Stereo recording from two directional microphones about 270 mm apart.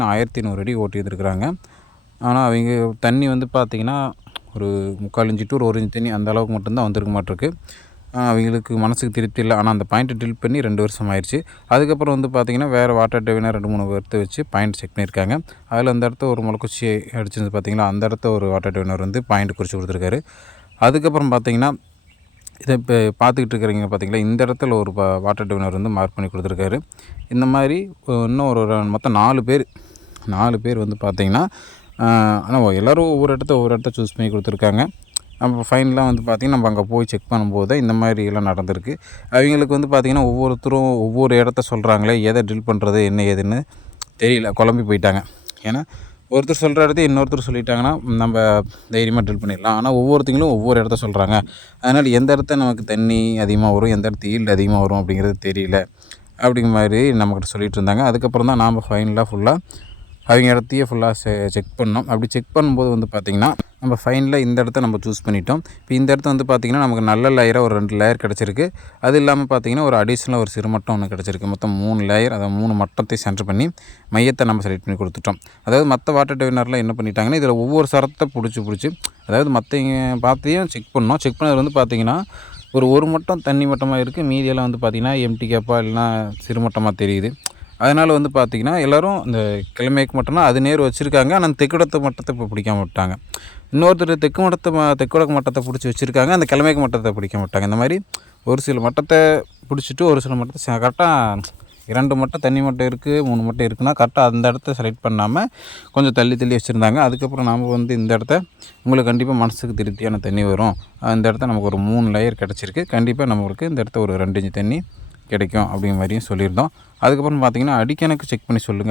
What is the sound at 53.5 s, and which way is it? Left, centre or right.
Speech, centre.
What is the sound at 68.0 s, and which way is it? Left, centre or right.
Speech, centre.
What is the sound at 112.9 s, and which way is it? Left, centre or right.
Speech, left.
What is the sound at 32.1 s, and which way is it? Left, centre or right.
Speech, centre.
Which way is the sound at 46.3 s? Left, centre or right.
Centre.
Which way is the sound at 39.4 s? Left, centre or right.
Centre.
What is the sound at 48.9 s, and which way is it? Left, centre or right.
Speech, centre.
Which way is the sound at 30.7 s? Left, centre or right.
Centre.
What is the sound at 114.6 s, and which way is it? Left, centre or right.
Speech, centre.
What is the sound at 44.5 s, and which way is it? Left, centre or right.
Speech, centre.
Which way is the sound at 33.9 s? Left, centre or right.
Centre.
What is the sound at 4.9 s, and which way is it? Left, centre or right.
Speech, centre.